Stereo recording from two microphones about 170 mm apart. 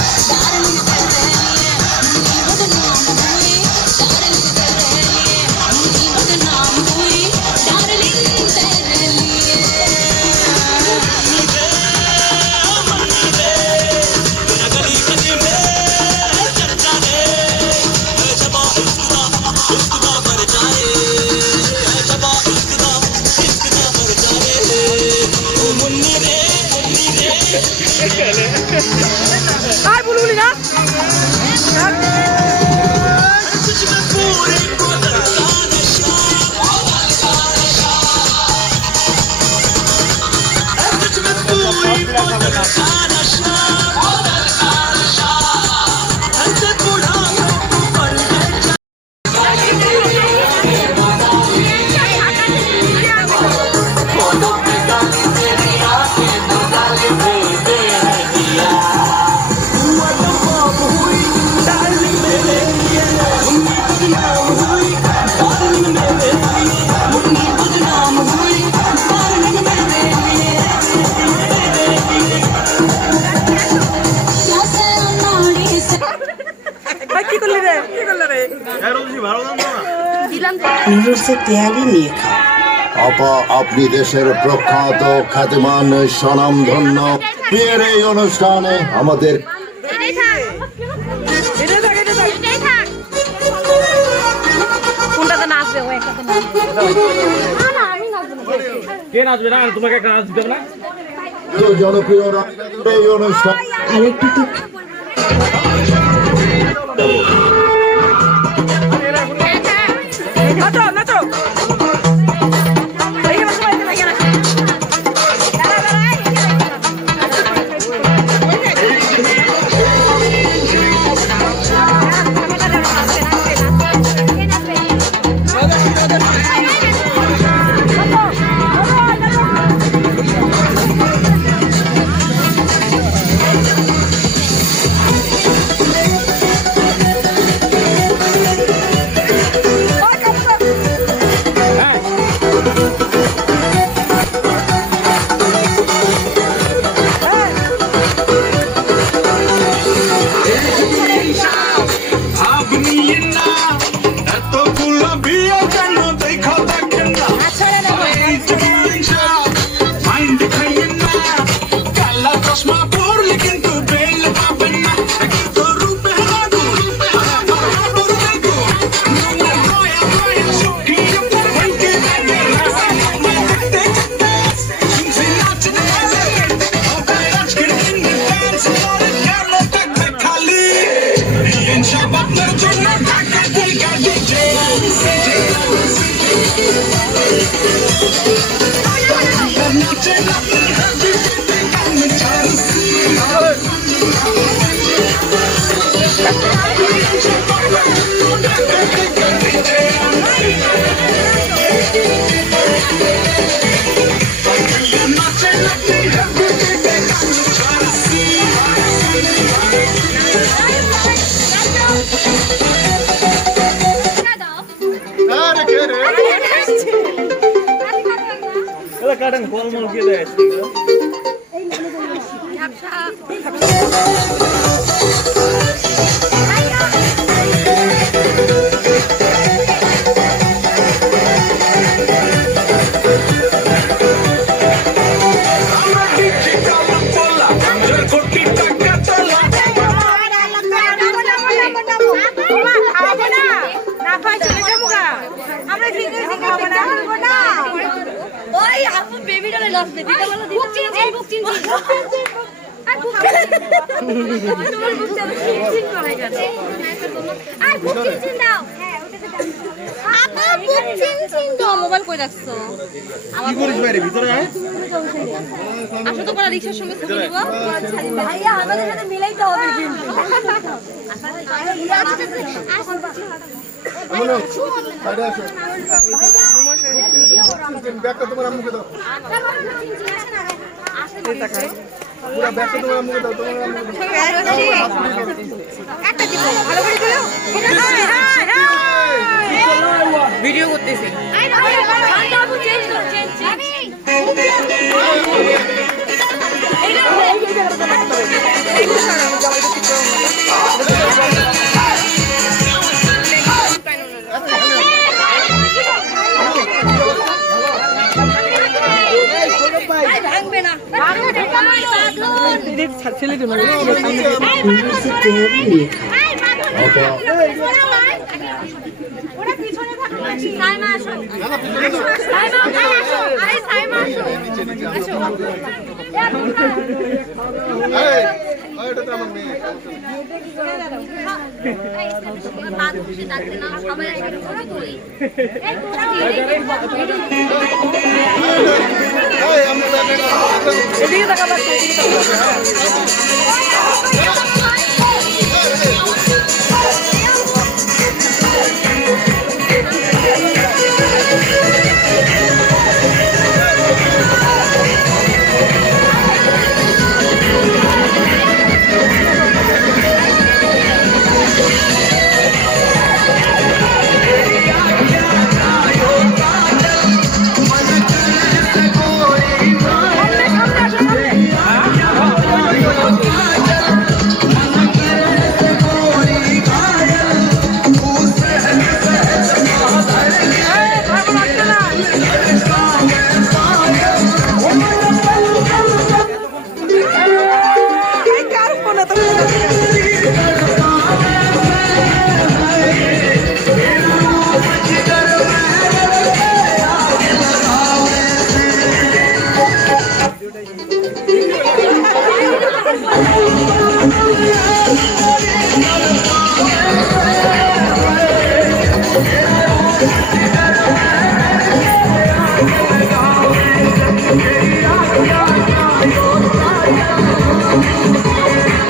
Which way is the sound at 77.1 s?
5° right (ahead or behind).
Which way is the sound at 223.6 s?
45° left (ahead or behind).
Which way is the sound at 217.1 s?
45° right (ahead or behind).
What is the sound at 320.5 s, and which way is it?
A woman's voice, 5° left (ahead or behind).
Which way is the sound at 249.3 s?
50° left (ahead or behind).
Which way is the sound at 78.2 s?
20° left (ahead or behind).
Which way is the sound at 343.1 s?
15° right (ahead or behind).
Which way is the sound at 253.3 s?
65° left (ahead or behind).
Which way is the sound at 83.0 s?
25° right (ahead or behind).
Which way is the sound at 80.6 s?
5° left (ahead or behind).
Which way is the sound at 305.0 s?
10° left (ahead or behind).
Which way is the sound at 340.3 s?
Centre (ahead or behind).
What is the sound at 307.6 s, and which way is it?
Music, 30° right (ahead or behind).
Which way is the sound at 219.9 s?
70° left (ahead or behind).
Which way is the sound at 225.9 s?
30° right (ahead or behind).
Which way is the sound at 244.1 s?
15° left (ahead or behind).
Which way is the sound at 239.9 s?
25° right (ahead or behind).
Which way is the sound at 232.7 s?
45° right (ahead or behind).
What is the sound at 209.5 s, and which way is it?
Music, 40° right (ahead or behind).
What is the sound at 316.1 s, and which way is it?
Chatter, 10° right (ahead or behind).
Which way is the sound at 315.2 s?
5° left (ahead or behind).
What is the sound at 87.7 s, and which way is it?
A man's voice, 30° right (ahead or behind).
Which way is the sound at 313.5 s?
55° left (ahead or behind).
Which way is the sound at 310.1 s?
55° left (ahead or behind).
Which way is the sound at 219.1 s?
50° left (ahead or behind).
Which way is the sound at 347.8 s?
30° right (ahead or behind).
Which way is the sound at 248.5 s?
65° left (ahead or behind).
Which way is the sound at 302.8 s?
5° left (ahead or behind).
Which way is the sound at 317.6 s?
20° right (ahead or behind).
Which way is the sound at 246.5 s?
10° left (ahead or behind).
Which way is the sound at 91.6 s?
40° right (ahead or behind).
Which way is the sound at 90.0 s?
5° right (ahead or behind).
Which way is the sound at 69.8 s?
15° right (ahead or behind).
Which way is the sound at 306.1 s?
25° right (ahead or behind).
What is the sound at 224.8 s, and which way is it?
Music, 30° left (ahead or behind).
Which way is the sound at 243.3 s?
10° left (ahead or behind).